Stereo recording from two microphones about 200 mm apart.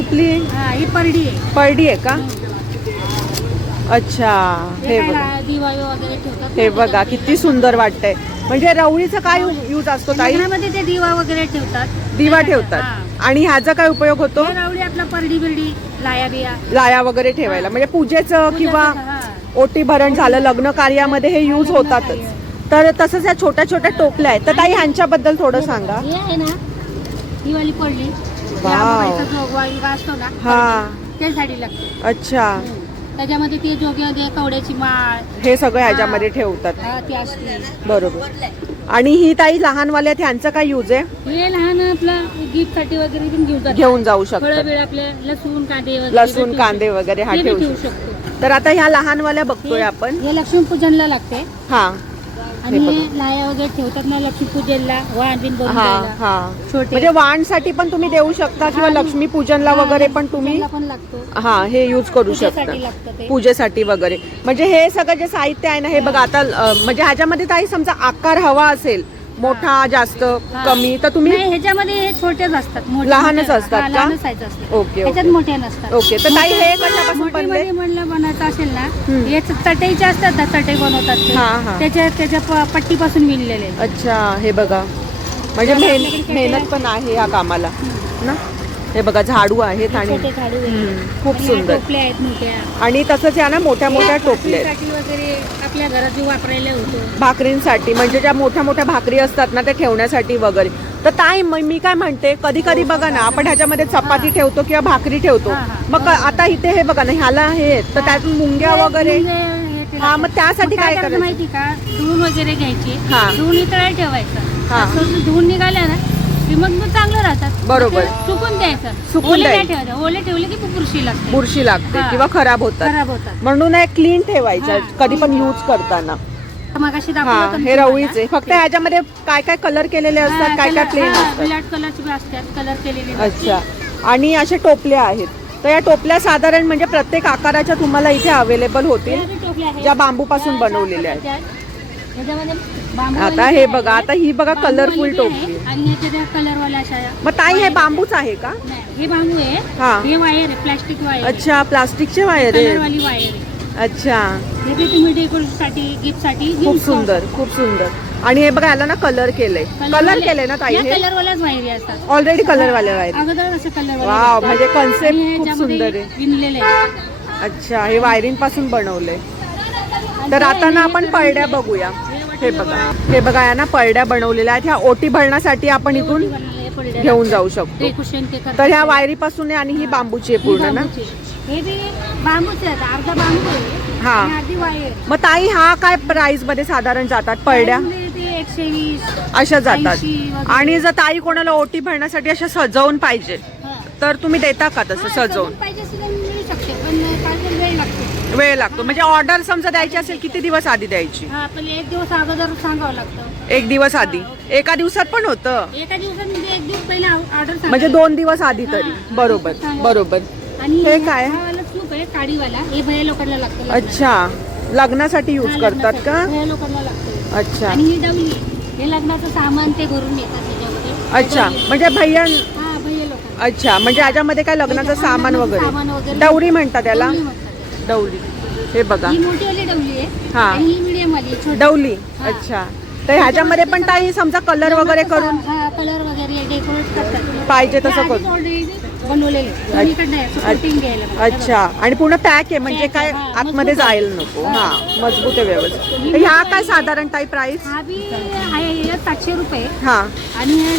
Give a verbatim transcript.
ही परडी आहे. परडी आहे का? अच्छा, हे बघा हे बघा किती सुंदर वाटतंय. म्हणजे रवळीचा काय यूज असतो ताई? ते दिवा वगैरे ठेवतात. दिवा ठेवतात. आणि ह्याचा काय उपयोग होतो? रवळी आपला परडी बिरडी लाया बिया लाया वगैरे ठेवायला, म्हणजे पूजेचं किंवा ओटी भरण झालं लग्न कार्यामध्ये हे यूज होतातच. तर तसंच या छोट्या छोट्या टोपल्या आहेत. तर ताई ह्यांच्याबद्दल थोडं सांगा. हे आहे ना ही वाली पडली असतो ना, हा त्यासाठी लागते. अच्छा, त्याच्यामध्ये ते जोगे कवड्याची माळ हे सगळं ह्याच्यामध्ये ठेवतात. बरोबर. आणि ही ताई लहान वाले ह्यांचं काय यूज आहे? हे लहान आपलं गिफ्ट साठी वगैरे घेऊन घेऊन जाऊ शकतो. लसूण कांदे लसूण कांदे वगैरे हा ठेवू शकतो. तर आता ह्या लहान वाल्या बघतोय आपण. हे लक्ष्मी पूजनला लागते. हा, आणि लाया वगैरे ठेवतात ना लक्ष्मी पूजनला, वाण बिन छोटे म्हणजे वाण साठी पण तुम्ही देऊ शकता किंवा लक्ष्मी पूजनला वगैरे पण तुम्ही हा हे यूज करू शकता पूजेसाठी वगैरे. म्हणजे हे सगळं जे साहित्य आहे ना हे बघा. आता म्हणजे ह्याच्यामध्ये काही समजा आकार हवा असेल मोठा जास्त कमी तर तुम्ही ह्याच्यामध्ये हे छोटेच असतात, लहानच असतात का? ओके ओके मोठे नसतात. ओके. तर ताई हे कशापासून बनले? म्हणलं बनायचं असेल ना हे चटईचे असतात ना, चटई बनवतात त्याच्या त्याच्या पट्टीपासून विणलेले. अच्छा, हे बघा म्हणजे मेहनत पण आहे या कामाला ना. हे बघा झाडू आहेत आणि खूप सुंदर टोपल्या आहेत मोठ्या. आणि तसंच या ना मोठ्या मोठ्या टोपल्या वगैरे आपल्या घरात वापरायला होतो भाकरींसाठी. म्हणजे ज्या मोठ्या मोठ्या भाकरी असतात ना त्या ठेवण्यासाठी वगैरे. तर ताई मी काय म्हणते, कधी कधी बघा ना आपण ह्याच्यामध्ये चपाती ठेवतो किंवा भाकरी ठेवतो. मग आता इथे हे बघा ना ह्याला हे तर त्यात मुंग्या वगैरे. हा, मग त्यासाठी काय करायचं माहिती का? धुवून वगैरे घ्यायची, धुवून इकडे ठेवायचं. धुवून निघाल्या ना मग चांगलं राहतात. बरोबर. सुकून द्यायचं. सुकून द्यायचं. ओले ठेवले की बुरशी लागते बुरशी लागते किंवा खराब होतात खराब होतात म्हणून क्लीन ठेवायचं कधी पण यूज करताना. हे रवळीचे फक्त ह्याच्यामध्ये काय काय कलर केलेले असतात, काय काय प्लेन ब्लॅक कलरचे असतात कलर केलेले. अच्छा. आणि अशा टोपल्या आहेत. तर या टोपल्या साधारण म्हणजे प्रत्येक आकाराच्या तुम्हाला इथे अवेलेबल होतील, ज्या बांबू पासून बनवलेल्या आहेत. आता हे बघा, आता ही बघा कलरफुल टोपली आणि कलरवाल्या अशा. मग ताई हे बांबूच आहे का? हे बांबू आहे. हा, हे वायर आहे, प्लास्टिक वायर. अच्छा, प्लास्टिकचे वायर आहे. कलरवाली वायर आहे. अच्छा. हे तुम्ही डेकोरेशन साठी गिफ्ट साठी खूप सुंदर खूप सुंदर. आणि हे बघा याला ना कलर केलंय. कलर केलंय ना ताई? हे कलरवाल्याच वायर असतात ऑलरेडी. कलरवाल्या वायर अगोदर असे कलर. वाव, म्हणजे कन्सेप्ट खूप सुंदर आहे. विणलेले आहे. अच्छा, हे वायरिंग पासून बनवलंय. तर आता ना आपण पडद्या बघूया. हे बघा हे बघा या ना पडद्या बनवलेल्या आहेत. ह्या ओटी भरण्यासाठी आपण इथून घेऊन जाऊ शकतो. तर ह्या वायरी पासून आणि ही बांबूची आहे पूर्ण ना. हा, मग ताई हा काय प्राइस मध्ये साधारण जातात पडद्या? एकशे वीस अशा जातात. आणि जर ताई कोणाला ओटी भरण्यासाठी अशा सजवून पाहिजे तर तुम्ही देता का तसं सजवून? वेळ लागतो. म्हणजे ऑर्डर समजा द्यायची असेल किती दिवस आधी द्यायची? एक दिवस अगोदर सांगावं लागतं. एक दिवस आधी. एका दिवसात पण होतं? एका दिवसात म्हणजे एक दिवस पहिले ऑर्डर म्हणजे दोन दिवस आधी तरी. बरोबर बरोबर. आणि हे काय सूप आहे काडीवाला, हे भया लोकांना लागतं. अच्छा, लग्नासाठी यूज करतात का? भया लोकांना लागतं. अच्छा. आणि ही डवली, हे लग्नाचं सामान ते भरून येतात त्याच्यामध्ये. अच्छा, म्हणजे भैया. हा, भैया लोक. अच्छा, म्हणजे याच्यामध्ये काय लग्नाचं सामान वगैरे. डवरी म्हणतात त्याला. डवली. हे बघा ही मोठी वाली डवली आहे. हा, आणि ही मीडियम वाली छोटी डवली. अच्छा. तर ह्याच्यामध्ये पण काही समजा कलर वगैरे करून कलर वगैरे डेकोरेट करतात पाहिजे तसं करून बनवलेले. अच्छा. आणि पूर्ण पॅक आहे म्हणजे काय आतमध्ये जायला नको. हा, मजबूत आहे व्यवस्थित. ह्या काय साधारण ताई प्राइस? सातशे रुपये. हा, आणि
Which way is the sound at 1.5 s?
5° right (ahead or behind).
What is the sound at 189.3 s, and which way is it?
Speech, centre (ahead or behind).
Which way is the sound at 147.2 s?
5° right (ahead or behind).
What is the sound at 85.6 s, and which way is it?
Speech, 20° right (ahead or behind).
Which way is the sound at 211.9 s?
40° left (ahead or behind).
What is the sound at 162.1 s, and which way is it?
Speech, 5° right (ahead or behind).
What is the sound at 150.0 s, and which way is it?
A woman's voice, 45° left (ahead or behind).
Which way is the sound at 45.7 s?
60° left (ahead or behind).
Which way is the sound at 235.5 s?
25° left (ahead or behind).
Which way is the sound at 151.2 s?
Centre (ahead or behind).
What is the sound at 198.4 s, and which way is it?
Speech, centre (ahead or behind).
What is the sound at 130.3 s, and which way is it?
Speech, 5° left (ahead or behind).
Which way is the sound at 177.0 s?
10° right (ahead or behind).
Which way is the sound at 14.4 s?
10° left (ahead or behind).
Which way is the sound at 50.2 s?
25° right (ahead or behind).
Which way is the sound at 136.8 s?
Centre (ahead or behind).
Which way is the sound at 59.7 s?
25° right (ahead or behind).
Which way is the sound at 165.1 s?
45° left (ahead or behind).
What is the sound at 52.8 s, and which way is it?
Speech, 20° right (ahead or behind).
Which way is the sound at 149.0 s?
40° left (ahead or behind).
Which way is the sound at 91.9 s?
45° right (ahead or behind).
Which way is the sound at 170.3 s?
5° right (ahead or behind).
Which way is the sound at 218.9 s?
30° left (ahead or behind).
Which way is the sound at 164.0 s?
5° right (ahead or behind).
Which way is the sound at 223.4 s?
Centre (ahead or behind).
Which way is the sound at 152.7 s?
50° left (ahead or behind).